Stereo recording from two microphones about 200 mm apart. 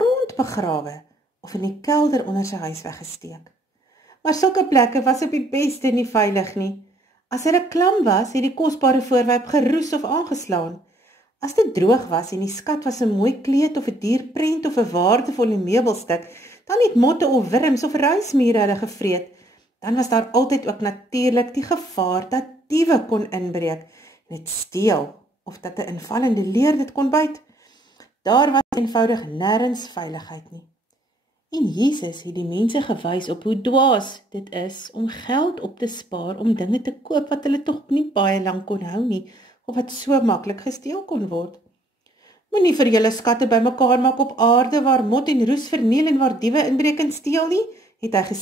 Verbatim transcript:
grond begrawe of in die kelder onder sy huis weggesteek. Maar sulke plekke was op die beste nie veilig nie. As dit 'n klam was, het die kosbare voorwerp geroes of aangeslaan. As dit droog was en die skat was 'n mooi kleed of 'n dierprent of 'n waardevolle meubelstuk, dan het motte of wurms of ruismure hulle gevreet. Dan was daar altyd ook natuurlik die gevaar dat diewe kon inbreek en dit steel, of dat 'n invallende leer dit kon byt. Daar was eenvoudig nêrens veiligheid nie. En Jesus het die mense gewys op hoe dwaas dit is om geld op te spaar om dinge te koop wat hulle tog nie baie lank kon hou nie, of wat so maklik gesteel kon word. Moenie vir julle skatte bymekaar maak op aarde waar mot en roes verniel en waar diewe inbreek en steel nie, het hy gesê.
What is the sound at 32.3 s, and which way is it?
Speech, 25° left (ahead or behind).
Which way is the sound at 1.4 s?
15° left (ahead or behind).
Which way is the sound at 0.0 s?
15° left (ahead or behind).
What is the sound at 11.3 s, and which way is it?
A woman's voice, 15° left (ahead or behind).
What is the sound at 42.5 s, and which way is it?
A woman's voice, 20° left (ahead or behind).